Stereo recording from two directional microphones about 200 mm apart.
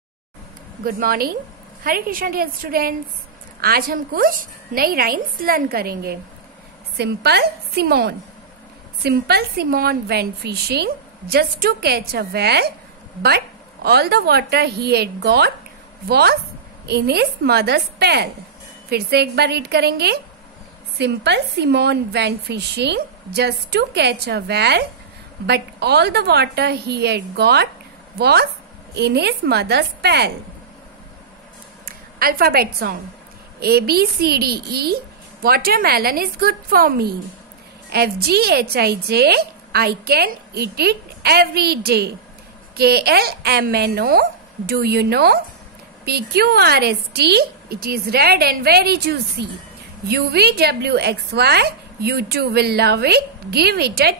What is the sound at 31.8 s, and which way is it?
A woman's voice, 45° right (ahead or behind).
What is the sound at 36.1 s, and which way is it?
A woman's voice, 50° right (ahead or behind).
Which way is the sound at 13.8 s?
55° right (ahead or behind).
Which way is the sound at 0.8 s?
45° right (ahead or behind).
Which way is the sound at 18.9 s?
55° right (ahead or behind).